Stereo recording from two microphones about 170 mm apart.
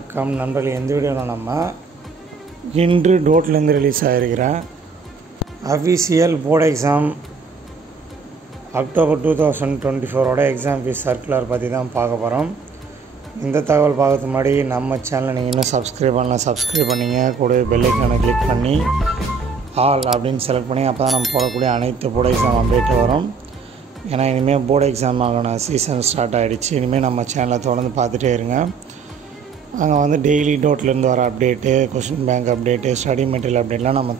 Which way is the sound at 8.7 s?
10° right (ahead or behind).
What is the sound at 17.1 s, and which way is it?
A man's voice, 45° right (ahead or behind).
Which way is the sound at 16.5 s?
Centre (ahead or behind).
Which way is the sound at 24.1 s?
40° right (ahead or behind).